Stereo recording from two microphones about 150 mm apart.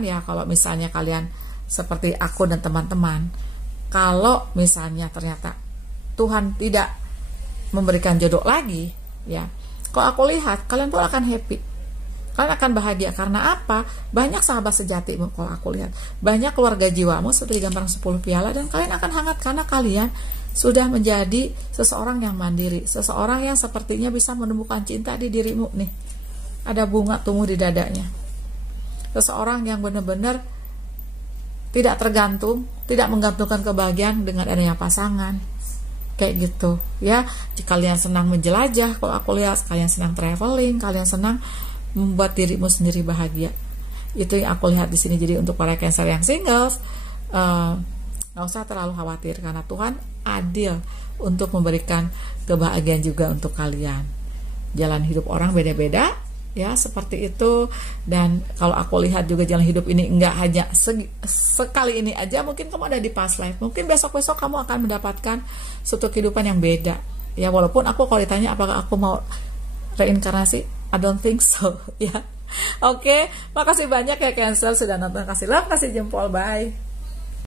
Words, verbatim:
Ya, kalau misalnya kalian seperti aku dan teman-teman, kalau misalnya ternyata Tuhan tidak memberikan jodoh lagi, ya, kalau aku lihat kalian pun akan happy, kalian akan bahagia. Karena apa? Banyak sahabat sejatimu, kalau aku lihat banyak keluarga jiwamu seperti gambaran sepuluh piala, dan kalian akan hangat karena kalian sudah menjadi seseorang yang mandiri, seseorang yang sepertinya bisa menemukan cinta di dirimu nih. Ada bunga tumbuh di dadanya, seseorang yang benar-benar tidak tergantung, tidak menggantungkan kebahagiaan dengan adanya pasangan, kayak gitu ya. Jika kalian senang menjelajah, kalau aku lihat kalian senang traveling, kalian senang membuat dirimu sendiri bahagia. Itu yang aku lihat di sini. Jadi untuk para Cancer yang singles, uh, nggak usah terlalu khawatir, karena Tuhan adil untuk memberikan kebahagiaan juga untuk kalian. Jalan hidup orang beda-beda, ya, seperti itu. Dan kalau aku lihat juga jalan hidup ini enggak hanya sekali ini aja. Mungkin kamu ada di past life, mungkin besok-besok kamu akan mendapatkan suatu kehidupan yang beda, ya. Walaupun aku kalau ditanya apakah aku mau reinkarnasi, I don't think so, ya. Oke, makasih banyak ya Cancer sudah nonton. Kasih love, kasih jempol, bye.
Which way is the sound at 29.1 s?
30° right (ahead or behind).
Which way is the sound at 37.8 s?
45° right (ahead or behind).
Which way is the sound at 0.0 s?
35° right (ahead or behind).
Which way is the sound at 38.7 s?
30° right (ahead or behind).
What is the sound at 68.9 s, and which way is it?
Speech, 25° right (ahead or behind).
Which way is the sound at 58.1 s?
40° right (ahead or behind).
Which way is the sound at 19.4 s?
30° right (ahead or behind).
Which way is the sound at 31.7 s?
30° right (ahead or behind).